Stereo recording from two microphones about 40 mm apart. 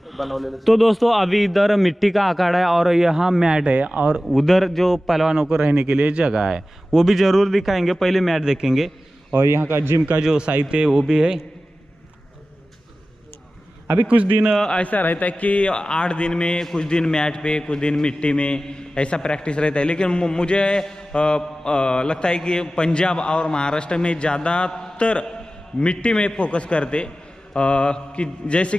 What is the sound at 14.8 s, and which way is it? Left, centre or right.
A man's voice, left.